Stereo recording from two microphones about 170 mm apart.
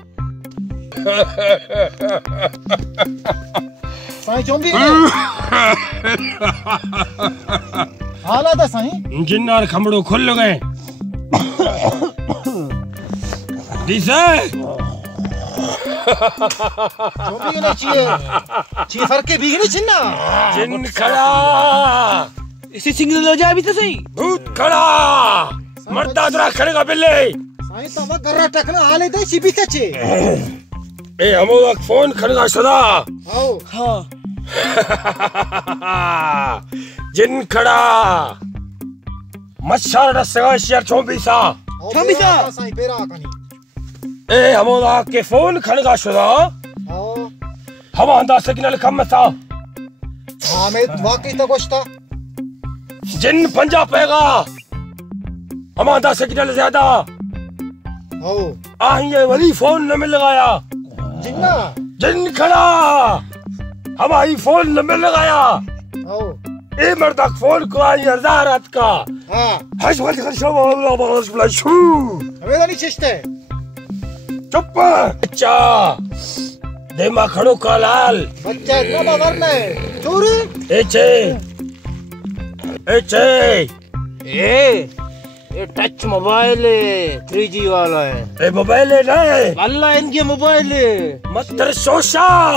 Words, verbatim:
साईं चोंबी हालात है साईं जिन्नार खमड़ो खुल गए दिसे चोंबी ने चाहिए चाहिए फर्क के भी नहीं चिन्ना जिन खड़ा इसी सिग्नल हो जाए अभी तो सही भूत खड़ा मरदा जरा खड़ेगा बिल्ले साईं तो वह गर्रा टकना हाले दे सीबी कच्चे ए हमो वक्त फोन खड़ेगा सदा आओ हाँ जिन खड़ा मच्छर रस्सा शेर चोंबी सा चोंबी सा साईं पेरा कनी ए हमो वक्त के फोन खड़ेगा सदा आओ हवा अंदा सिग्नल कम सा हाँ मैं वाकई तो कुछ था जिन पंजा पेगा हमारा सिग्नल ज्यादा हो आ ये वली फोन न मिल लगाया जिन्ना जिन खड़ा हमारी फोन न मिल लगाया हो ए मर्दा फोन को आई हजारत का हां हज वल खशो वाला बाज बला शू हमें नहीं चिश्ते चुप बच्चा देमा खड़ो कालाल बच्चा इतना बाबर ने चोरी ए चे ए चे ए ये टच मोबाइल है थ्री जी वाला है ए मोबाइल है ना अल्लाह इनके मोबाइल है मत शोशा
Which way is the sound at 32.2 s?
20° right (ahead or behind).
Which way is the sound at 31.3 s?
40° right (ahead or behind).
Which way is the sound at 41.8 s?
65° left (ahead or behind).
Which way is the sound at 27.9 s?
55° left (ahead or behind).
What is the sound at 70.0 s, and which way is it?
Speech, 20° right (ahead or behind).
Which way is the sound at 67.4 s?
15° right (ahead or behind).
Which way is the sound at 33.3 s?
50° left (ahead or behind).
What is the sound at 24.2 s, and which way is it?
Speech, 5° left (ahead or behind).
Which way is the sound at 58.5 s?
15° right (ahead or behind).